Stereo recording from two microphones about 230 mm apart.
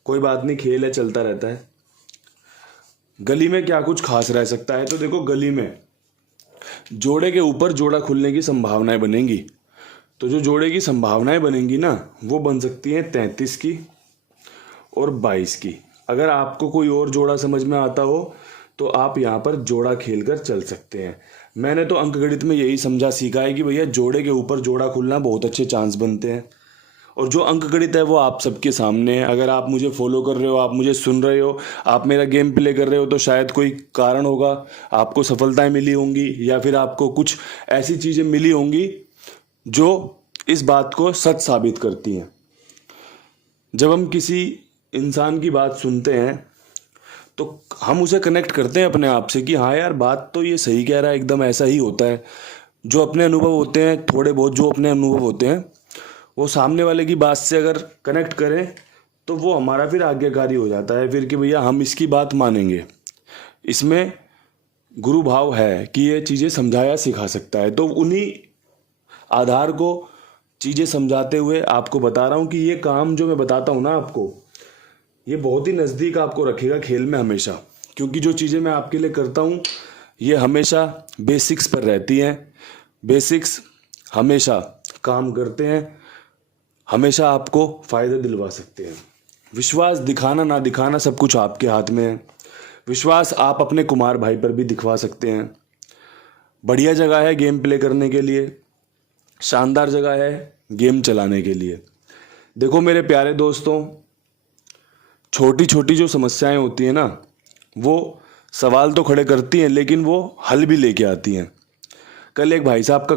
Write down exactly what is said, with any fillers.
कोई बात नहीं, खेल है, चलता रहता है। गली में क्या कुछ खास रह सकता है? तो देखो, गली में जोड़े के ऊपर जोड़ा खुलने की संभावनाएं बनेंगी। तो जो जोड़े की संभावनाएं बनेंगी ना, वो बन सकती हैं तैंतीस की और बाईस की। अगर आपको कोई और जोड़ा समझ में आता हो तो आप यहाँ पर जोड़ा खेलकर चल सकते हैं। मैंने तो अंकगणित में यही समझा सीखा है कि भैया जोड़े के ऊपर जोड़ा खुलना बहुत अच्छे चांस बनते हैं। और जो अंकगणित है वो आप सबके सामने है। अगर आप मुझे फॉलो कर रहे हो, आप मुझे सुन रहे हो, आप मेरा गेम प्ले कर रहे हो, तो शायद कोई कारण होगा, आपको सफलताएं मिली होंगी या फिर आपको कुछ ऐसी चीज़ें मिली होंगी जो इस बात को सच साबित करती हैं। जब हम किसी इंसान की बात सुनते हैं तो हम उसे कनेक्ट करते हैं अपने आप से कि हाँ यार, बात तो ये सही कह रहा है, एकदम ऐसा ही होता है। जो अपने अनुभव होते हैं, थोड़े बहुत जो अपने अनुभव होते हैं, वो सामने वाले की बात से अगर कनेक्ट करें तो वो हमारा फिर आज्ञाकारी हो जाता है फिर कि भैया हम इसकी बात मानेंगे। इसमें गुरु भाव है कि ये चीज़ें समझाया सिखा सकता है। तो उन्हीं आधार को चीज़ें समझाते हुए आपको बता रहा हूँ कि ये काम जो मैं बताता हूँ ना आपको, ये बहुत ही नज़दीक आपको रखेगा खेल में हमेशा। क्योंकि जो चीज़ें मैं आपके लिए करता हूँ ये हमेशा बेसिक्स पर रहती हैं। बेसिक्स हमेशा काम करते हैं, हमेशा आपको फ़ायदा दिलवा सकते हैं। विश्वास दिखाना ना दिखाना सब कुछ आपके हाथ में है। विश्वास आप अपने कुमार भाई पर भी दिखवा सकते हैं। बढ़िया जगह है गेम प्ले करने के लिए, शानदार जगह है गेम चलाने के लिए। देखो मेरे प्यारे दोस्तों, छोटी छोटी जो समस्याएं होती हैं ना, वो सवाल तो खड़े करती हैं लेकिन वो हल भी लेके आती हैं। कल एक भाई साहब का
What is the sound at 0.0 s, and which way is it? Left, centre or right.
Speech, right.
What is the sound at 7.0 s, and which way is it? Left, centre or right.
Speech, right.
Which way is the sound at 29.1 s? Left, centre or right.
Right.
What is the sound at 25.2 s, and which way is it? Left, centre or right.
A man's voice, right.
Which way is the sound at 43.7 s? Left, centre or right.
Right.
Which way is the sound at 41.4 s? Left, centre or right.
Right.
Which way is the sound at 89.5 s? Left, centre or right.
Right.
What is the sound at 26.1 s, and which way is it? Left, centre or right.
A man's voice, right.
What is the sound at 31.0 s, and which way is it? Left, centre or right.
A man's voice, right.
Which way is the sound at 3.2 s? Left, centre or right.
Right.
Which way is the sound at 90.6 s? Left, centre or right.
Right.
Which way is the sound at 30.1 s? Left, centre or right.
Centre.